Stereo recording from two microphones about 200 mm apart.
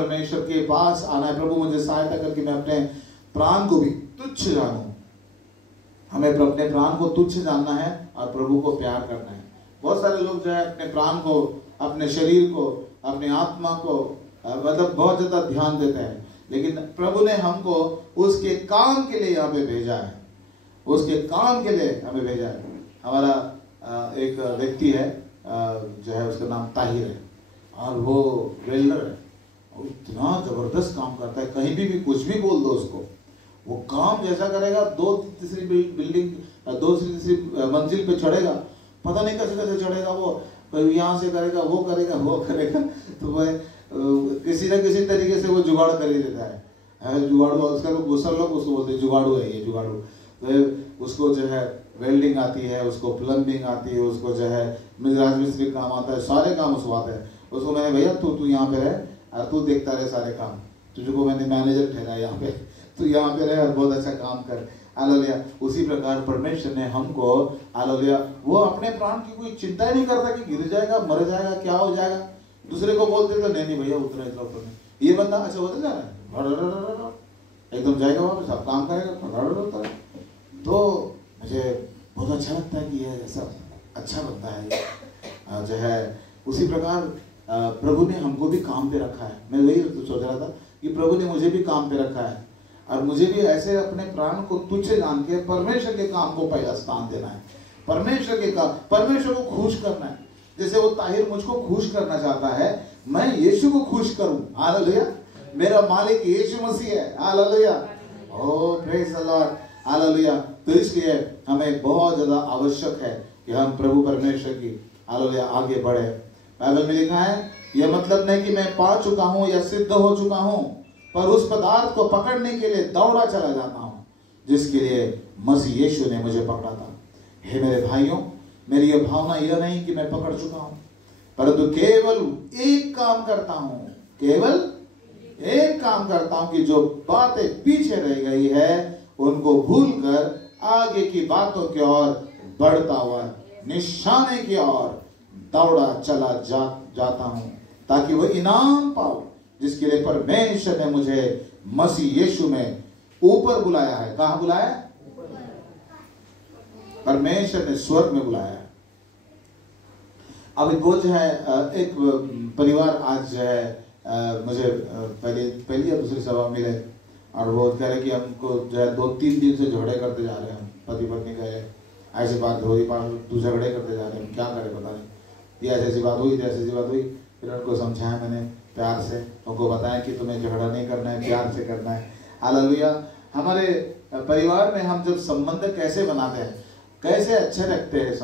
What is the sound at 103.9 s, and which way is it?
A man's voice, 40° right (ahead or behind).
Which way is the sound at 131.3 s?
40° right (ahead or behind).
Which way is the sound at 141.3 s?
40° right (ahead or behind).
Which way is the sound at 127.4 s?
40° right (ahead or behind).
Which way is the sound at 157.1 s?
40° right (ahead or behind).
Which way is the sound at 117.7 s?
40° right (ahead or behind).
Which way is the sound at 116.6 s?
40° right (ahead or behind).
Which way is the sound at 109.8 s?
40° right (ahead or behind).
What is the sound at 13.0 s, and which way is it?
A man's voice, 40° right (ahead or behind).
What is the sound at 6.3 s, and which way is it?
A man's voice, 40° right (ahead or behind).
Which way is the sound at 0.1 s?
40° right (ahead or behind).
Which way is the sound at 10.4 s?
35° right (ahead or behind).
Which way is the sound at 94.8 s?
40° right (ahead or behind).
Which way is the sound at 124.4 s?
40° right (ahead or behind).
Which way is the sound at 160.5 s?
40° right (ahead or behind).